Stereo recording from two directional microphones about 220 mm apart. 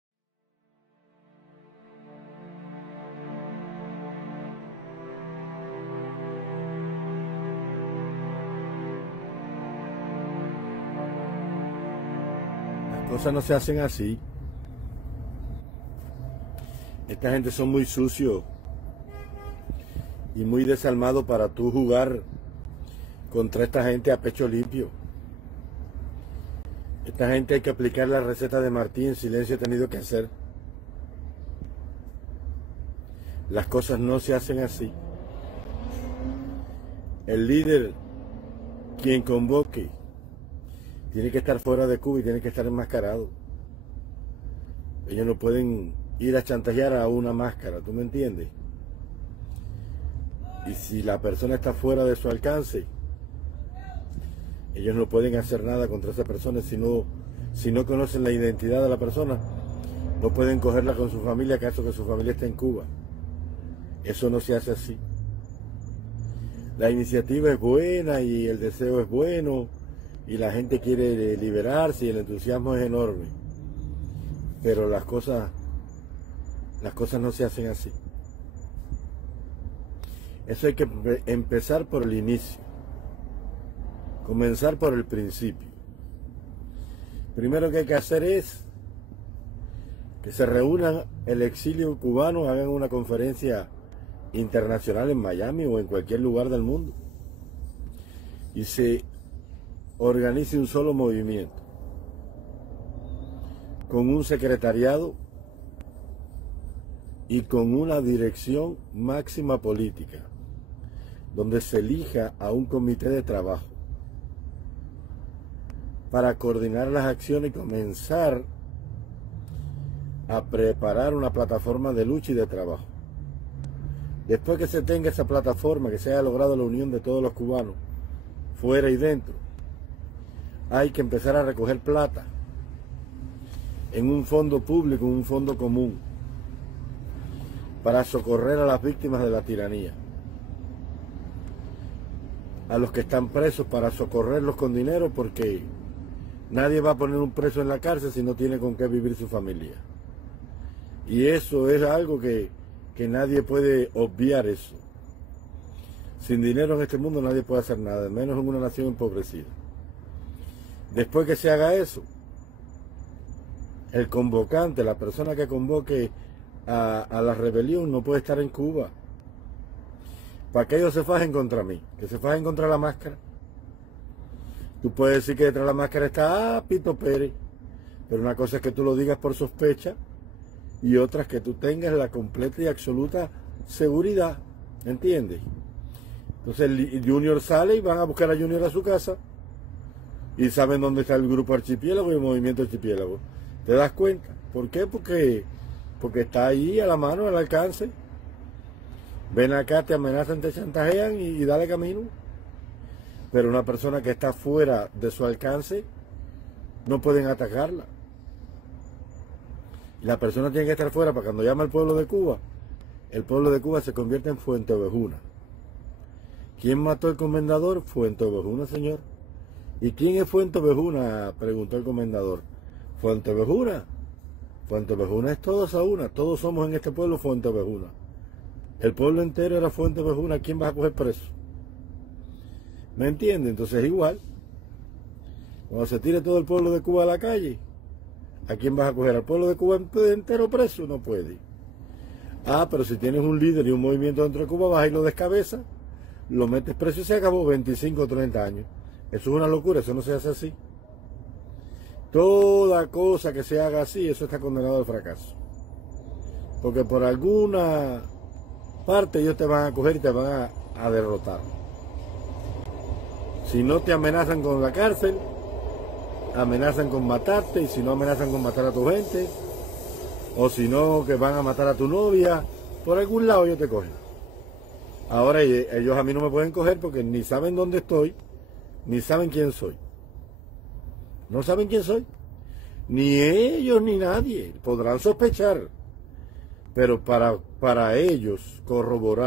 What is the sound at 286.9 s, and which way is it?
Speech, 5° left (ahead or behind).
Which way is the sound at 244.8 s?
10° left (ahead or behind).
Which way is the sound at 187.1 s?
10° left (ahead or behind).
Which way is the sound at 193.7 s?
5° left (ahead or behind).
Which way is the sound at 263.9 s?
10° left (ahead or behind).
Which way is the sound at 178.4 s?
10° left (ahead or behind).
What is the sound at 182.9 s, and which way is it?
Speech, 15° left (ahead or behind).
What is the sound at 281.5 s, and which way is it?
Speech, 10° left (ahead or behind).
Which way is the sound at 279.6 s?
20° left (ahead or behind).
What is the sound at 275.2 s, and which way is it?
Speech, 10° left (ahead or behind).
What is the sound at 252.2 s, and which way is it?
Speech, 10° left (ahead or behind).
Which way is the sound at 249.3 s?
10° left (ahead or behind).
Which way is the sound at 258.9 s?
10° left (ahead or behind).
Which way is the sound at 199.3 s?
10° left (ahead or behind).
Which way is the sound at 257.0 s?
10° left (ahead or behind).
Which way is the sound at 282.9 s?
10° left (ahead or behind).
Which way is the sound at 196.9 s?
10° left (ahead or behind).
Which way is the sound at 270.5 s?
20° left (ahead or behind).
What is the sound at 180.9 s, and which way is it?
Speech, 5° left (ahead or behind).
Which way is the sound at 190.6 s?
10° left (ahead or behind).